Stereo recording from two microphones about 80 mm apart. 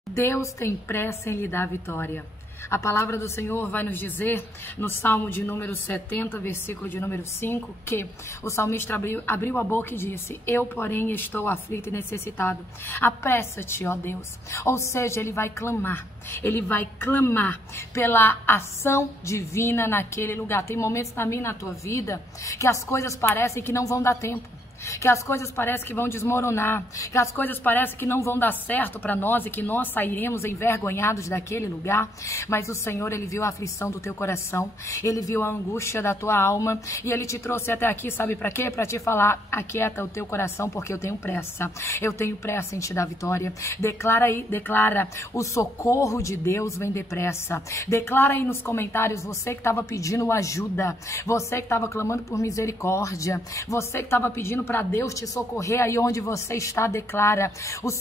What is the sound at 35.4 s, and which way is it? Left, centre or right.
A woman's voice, left.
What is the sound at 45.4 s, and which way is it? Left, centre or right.
Speech, left.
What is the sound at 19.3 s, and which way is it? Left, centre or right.
A woman's voice, left.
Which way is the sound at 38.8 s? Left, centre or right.
Left.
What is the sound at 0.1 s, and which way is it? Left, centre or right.
A woman's voice, left.